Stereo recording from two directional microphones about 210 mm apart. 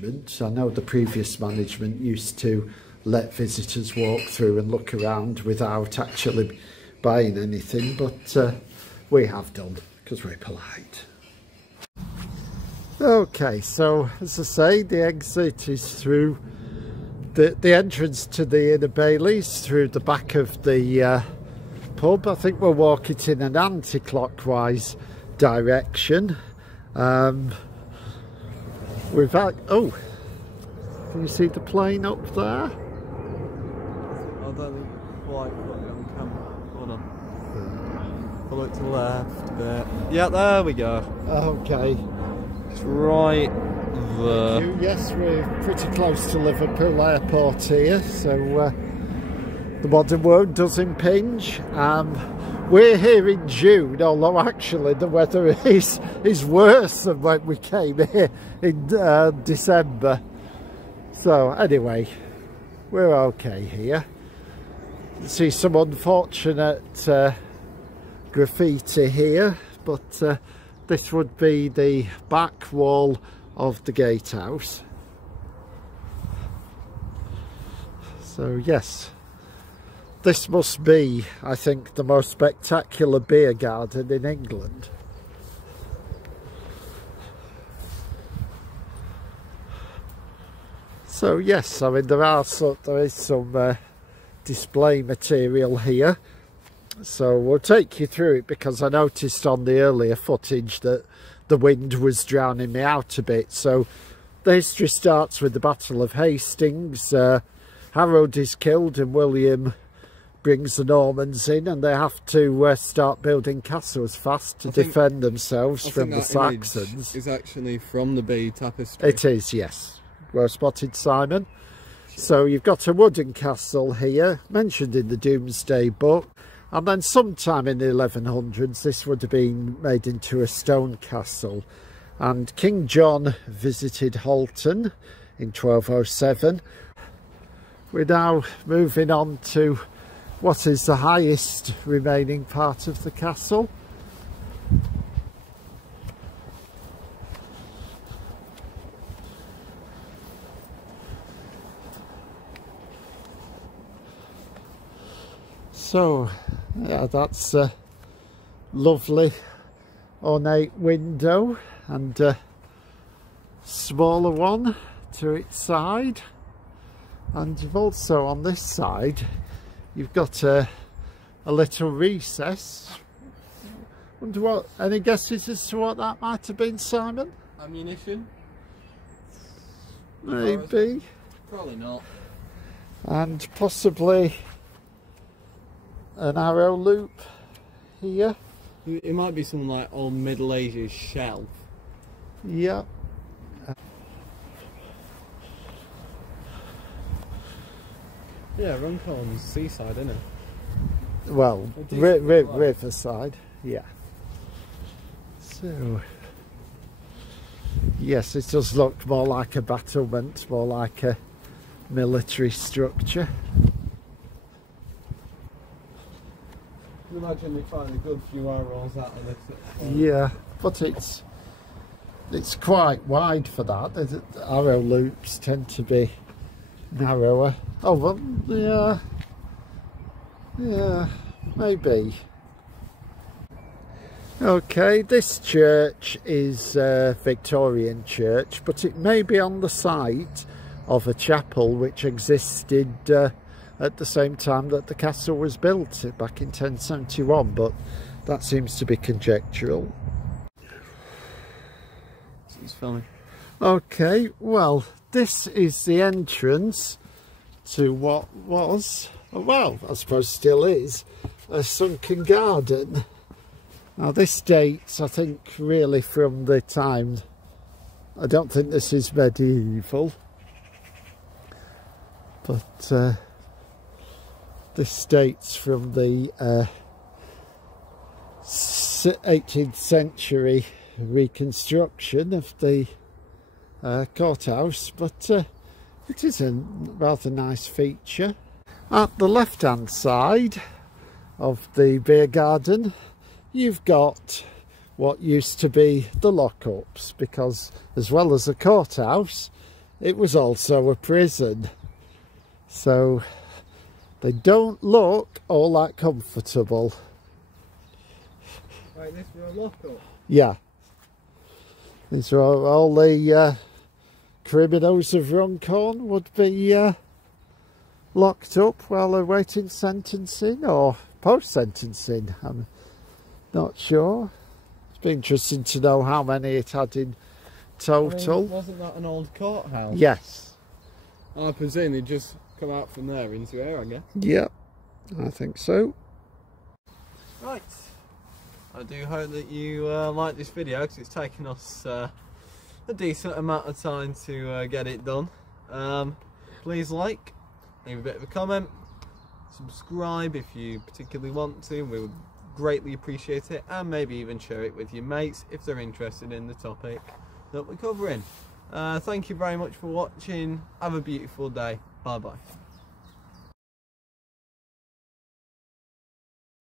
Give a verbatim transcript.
I know the previous management used to let visitors walk through and look around without actually buying anything, but uh, we have done because we're polite. Okay, so as I say, the exit is through the, the entrance to the Inner Baileys through the back of the uh, pub. I think we'll walk it in an anti-clockwise direction. Um, we've had, oh, can you see the plane up there? I don't think quite got it on camera. Hold on. I'll look to the left there. Yeah, there we go. Okay. It's right there. Thank you. Yes, we're pretty close to Liverpool Airport here, so uh, the modern world does impinge. Um, we're here in June, although actually the weather is is worse than when we came here in uh, December. So anyway, we're okay here. You see some unfortunate uh, graffiti here, but uh, this would be the back wall of the gatehouse. So yes, this must be, I think, the most spectacular beer garden in England. So yes, I mean there are so, there is some uh, display material here. So we'll take you through it because I noticed on the earlier footage that the wind was drowning me out a bit. So the history starts with the Battle of Hastings. Uh, Harold is killed and William brings the Normans in, and they have to uh, start building castles fast to I defend think, themselves I from the Saxons. Is actually from the Bede Tapestry. It is, yes. Well spotted, Simon. So you've got a wooden castle here, mentioned in the Domesday Book. And then sometime in the eleven hundreds, this would have been made into a stone castle. And King John visited Halton in twelve oh seven. We're now moving on to what is the highest remaining part of the castle. So, yeah, that's a lovely ornate window and a smaller one to its side. And you've also on this side, you've got a, a little recess. Wonder what, any guesses as to what that might have been, Simon? Ammunition? Maybe. Probably not. And possibly an arrow loop here. It might be some like old Middle Ages shelf. Yeah. Yeah, Runcorn's seaside, isn't it? Well, ri ri riverside, yeah. So, yes, it does look more like a battlement, more like a military structure. I can imagine they find a good few eye rolls out of this. Yeah, but it's it's quite wide for that. The arrow loops tend to be narrower. Oh well, yeah, yeah, maybe. Okay, this church is a Victorian church, but it may be on the site of a chapel which existed uh, at the same time that the castle was built back in ten seventy-one, but that seems to be conjectural. It's filming. Okay, well, this is the entrance to what was, well, I suppose still is, a sunken garden. Now this dates, I think, really from the time, I don't think this is medieval, but uh, this dates from the uh, eighteenth century reconstruction of the uh, courthouse, but uh, it is a rather nice feature. At the left hand side of the beer garden you've got what used to be the lockups, because as well as a courthouse it was also a prison, so they don't look all that comfortable. Right, this was a lockup? Yeah. These are all, all the uh, criminals of Runcorn would be uh, locked up while awaiting sentencing or post-sentencing. I'm not sure. It's been interesting to know how many it had in total. I mean, wasn't that an old courthouse? Yes. I presume they just come out from there into here, I guess. Yep, I think so. Right. I do hope that you uh, like this video, because it's taken us uh, a decent amount of time to uh, get it done. Um, please like, leave a bit of a comment, subscribe if you particularly want to, we would greatly appreciate it, and maybe even share it with your mates if they're interested in the topic that we're covering. Uh, thank you very much for watching, have a beautiful day, bye bye.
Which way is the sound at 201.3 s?
15° left (ahead or behind).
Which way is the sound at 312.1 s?
20° left (ahead or behind).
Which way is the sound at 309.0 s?
65° left (ahead or behind).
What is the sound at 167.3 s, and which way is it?
Speech, 20° left (ahead or behind).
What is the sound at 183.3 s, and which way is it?
Speech, centre (ahead or behind).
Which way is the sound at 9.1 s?
15° left (ahead or behind).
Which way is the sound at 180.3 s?
5° left (ahead or behind).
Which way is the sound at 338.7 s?
Centre (ahead or behind).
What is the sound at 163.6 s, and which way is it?
Speech, centre (ahead or behind).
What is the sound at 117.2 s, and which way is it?
Speech, 45° right (ahead or behind).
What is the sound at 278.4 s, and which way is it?
Speech, 40° left (ahead or behind).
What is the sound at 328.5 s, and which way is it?
Speech, 40° right (ahead or behind).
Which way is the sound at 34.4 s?
15° left (ahead or behind).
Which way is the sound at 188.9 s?
40° right (ahead or behind).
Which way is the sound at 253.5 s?
5° left (ahead or behind).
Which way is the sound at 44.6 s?
40° right (ahead or behind).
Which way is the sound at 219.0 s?
45° right (ahead or behind).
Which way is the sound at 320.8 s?
10° left (ahead or behind).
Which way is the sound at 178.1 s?
25° right (ahead or behind).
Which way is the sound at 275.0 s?
25° left (ahead or behind).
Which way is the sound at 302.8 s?
20° left (ahead or behind).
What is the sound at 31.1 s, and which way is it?
Speech, 10° right (ahead or behind).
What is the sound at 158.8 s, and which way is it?
Speech, 25° left (ahead or behind).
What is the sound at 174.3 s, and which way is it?
Speech, 10° right (ahead or behind).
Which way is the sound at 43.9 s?
Centre (ahead or behind).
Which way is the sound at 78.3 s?
5° right (ahead or behind).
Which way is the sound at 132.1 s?
5° right (ahead or behind).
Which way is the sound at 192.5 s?
Centre (ahead or behind).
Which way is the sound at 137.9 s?
Centre (ahead or behind).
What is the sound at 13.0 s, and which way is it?
Speech, 15° left (ahead or behind).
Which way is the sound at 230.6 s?
25° left (ahead or behind).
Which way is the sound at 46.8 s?
45° right (ahead or behind).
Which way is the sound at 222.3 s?
20° left (ahead or behind).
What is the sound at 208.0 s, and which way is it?
Speech, centre (ahead or behind).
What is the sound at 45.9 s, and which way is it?
Speech, 40° right (ahead or behind).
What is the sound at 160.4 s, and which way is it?
Speech, 10° left (ahead or behind).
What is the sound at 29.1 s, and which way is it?
Speech, 5° left (ahead or behind).